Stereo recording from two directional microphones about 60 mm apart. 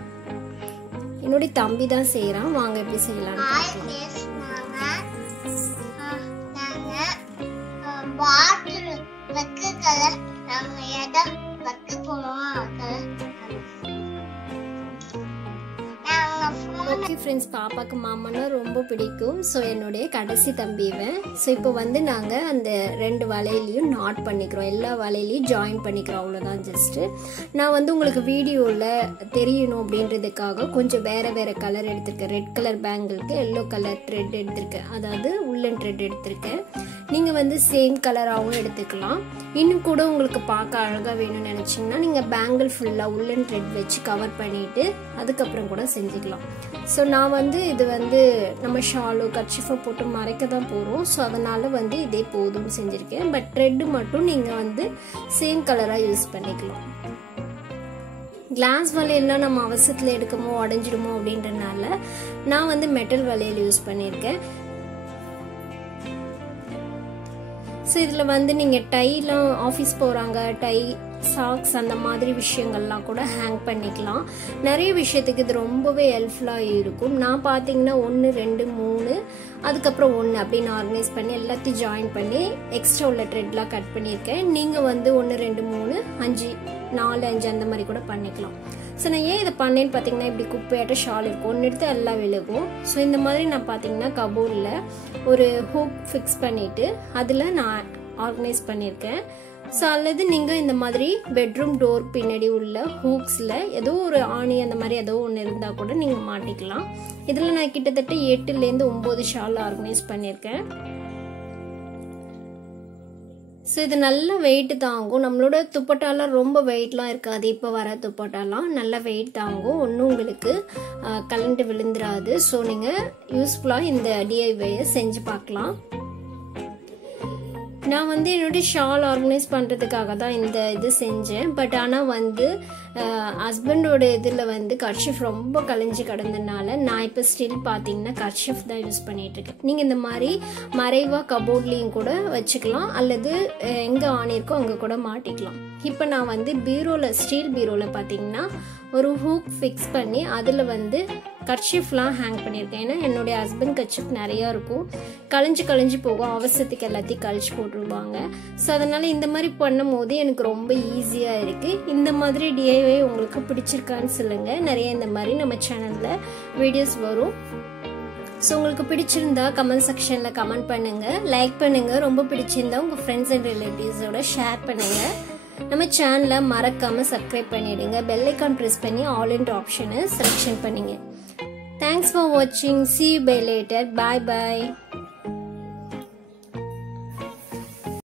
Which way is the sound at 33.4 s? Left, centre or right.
Right.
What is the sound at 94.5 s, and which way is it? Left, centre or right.
A woman's voice, right.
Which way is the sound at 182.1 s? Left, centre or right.
Right.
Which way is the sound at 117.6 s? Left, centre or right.
Right.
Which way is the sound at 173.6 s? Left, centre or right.
Right.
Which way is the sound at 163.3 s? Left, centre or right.
Right.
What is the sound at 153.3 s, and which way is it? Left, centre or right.
Speech, right.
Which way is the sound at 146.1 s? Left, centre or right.
Centre.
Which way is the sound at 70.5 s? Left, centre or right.
Right.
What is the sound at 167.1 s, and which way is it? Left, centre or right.
Music, centre.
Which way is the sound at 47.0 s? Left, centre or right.
Right.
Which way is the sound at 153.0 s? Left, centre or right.
Centre.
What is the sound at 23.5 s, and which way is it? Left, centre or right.
A woman's voice, right.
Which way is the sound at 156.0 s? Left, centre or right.
Centre.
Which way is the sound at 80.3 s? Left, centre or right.
Right.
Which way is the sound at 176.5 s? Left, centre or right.
Right.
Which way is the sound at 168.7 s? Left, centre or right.
Right.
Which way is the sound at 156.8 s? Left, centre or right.
Right.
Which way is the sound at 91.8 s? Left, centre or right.
Right.